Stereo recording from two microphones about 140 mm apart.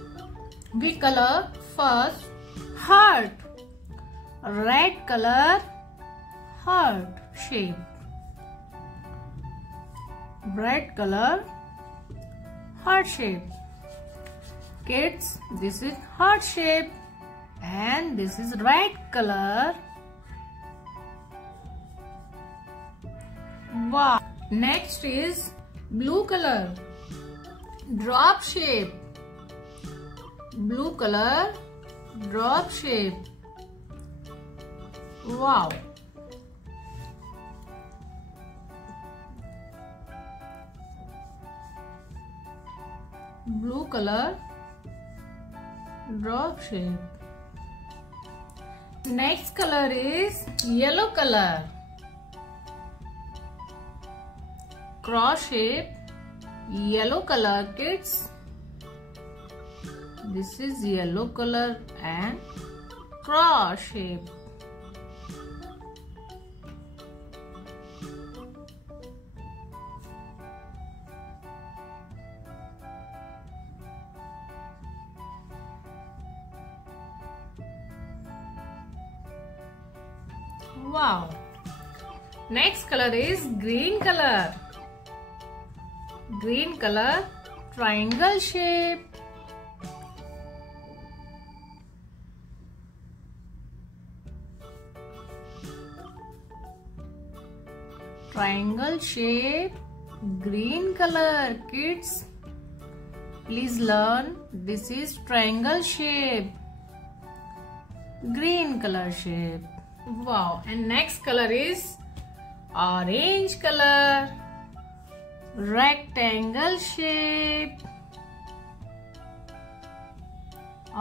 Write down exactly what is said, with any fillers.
We color first heart. Red color heart shape. Red color heart shape. Kids, this is heart shape and this is red color. Wow. Next is blue color. Drop shape. Blue color drop shape. Wow. Blue color drop shape. Next color is yellow color. Cross shape, yellow color, kids. This is yellow color and cross shape. Wow. Next color is green color. Green color triangle shape. Triangle shape, green color, kids. Please learn, this is triangle shape, green color shape. Wow. And next color is orange color, rectangle shape.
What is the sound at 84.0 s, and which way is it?
A woman's voice, 15° left (ahead or behind).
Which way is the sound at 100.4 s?
20° left (ahead or behind).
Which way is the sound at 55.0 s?
25° left (ahead or behind).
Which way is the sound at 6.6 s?
20° left (ahead or behind).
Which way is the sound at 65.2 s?
Centre (ahead or behind).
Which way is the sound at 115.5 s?
20° left (ahead or behind).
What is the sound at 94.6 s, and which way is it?
Music, centre (ahead or behind).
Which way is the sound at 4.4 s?
20° left (ahead or behind).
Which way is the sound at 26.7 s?
Centre (ahead or behind).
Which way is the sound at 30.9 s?
25° left (ahead or behind).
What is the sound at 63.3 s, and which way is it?
Speech, 20° left (ahead or behind).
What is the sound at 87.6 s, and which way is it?
Speech, 15° left (ahead or behind).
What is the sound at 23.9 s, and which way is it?
Speech, 15° left (ahead or behind).